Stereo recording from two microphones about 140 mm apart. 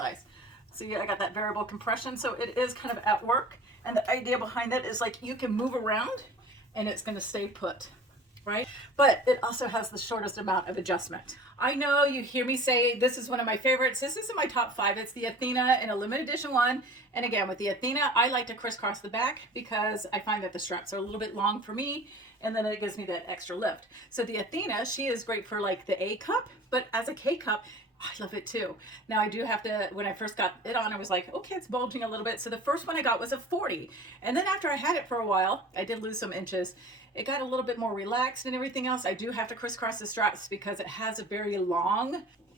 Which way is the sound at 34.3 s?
30° left (ahead or behind).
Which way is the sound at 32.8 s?
30° left (ahead or behind).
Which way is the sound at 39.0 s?
25° left (ahead or behind).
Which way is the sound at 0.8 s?
40° left (ahead or behind).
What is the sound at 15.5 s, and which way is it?
Speech, 25° left (ahead or behind).